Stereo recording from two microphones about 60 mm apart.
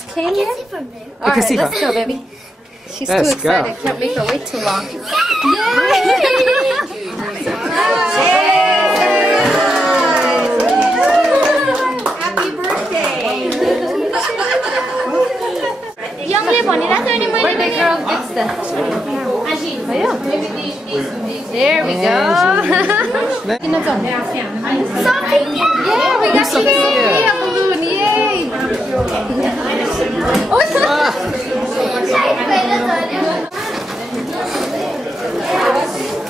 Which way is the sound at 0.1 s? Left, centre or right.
Centre.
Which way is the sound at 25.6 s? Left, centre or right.
Centre.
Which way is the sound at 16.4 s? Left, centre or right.
Centre.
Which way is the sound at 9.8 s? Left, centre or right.
Centre.